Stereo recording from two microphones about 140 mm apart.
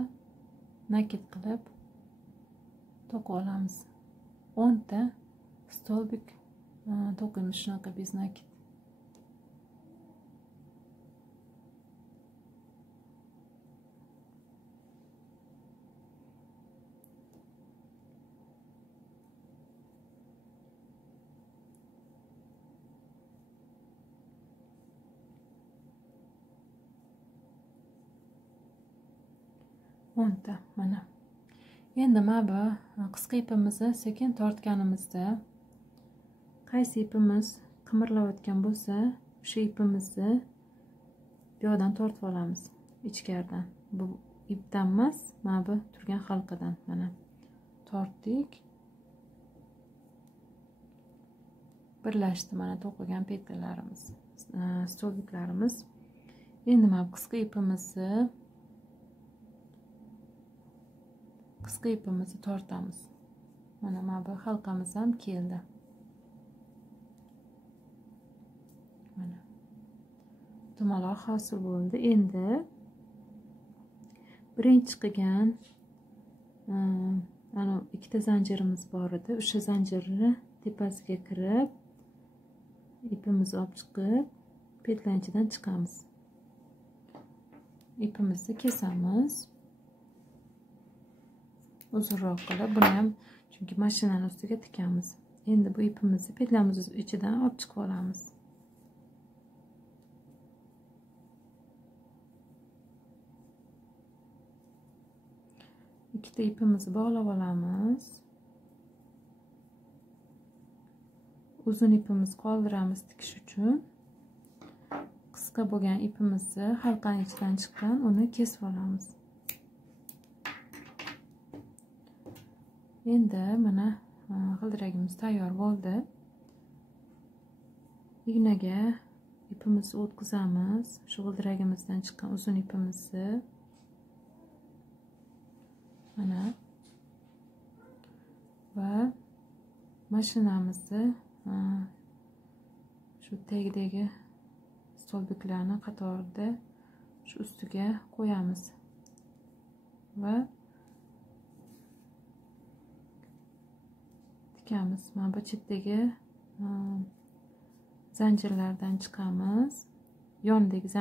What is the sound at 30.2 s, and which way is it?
A woman's voice, 15° left (ahead or behind).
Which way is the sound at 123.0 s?
10° left (ahead or behind).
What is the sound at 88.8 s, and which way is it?
A woman's voice, 25° left (ahead or behind).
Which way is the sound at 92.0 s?
20° left (ahead or behind).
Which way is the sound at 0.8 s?
5° right (ahead or behind).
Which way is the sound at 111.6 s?
15° left (ahead or behind).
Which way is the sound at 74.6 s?
15° left (ahead or behind).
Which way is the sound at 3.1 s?
10° right (ahead or behind).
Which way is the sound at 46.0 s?
10° left (ahead or behind).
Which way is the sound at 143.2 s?
15° left (ahead or behind).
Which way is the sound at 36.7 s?
15° left (ahead or behind).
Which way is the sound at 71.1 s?
20° left (ahead or behind).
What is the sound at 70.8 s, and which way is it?
A woman's voice, 5° left (ahead or behind).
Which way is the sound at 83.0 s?
15° left (ahead or behind).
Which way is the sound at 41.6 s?
10° left (ahead or behind).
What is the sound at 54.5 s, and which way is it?
A woman's voice, 15° left (ahead or behind).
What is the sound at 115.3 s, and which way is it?
Speech, 15° left (ahead or behind).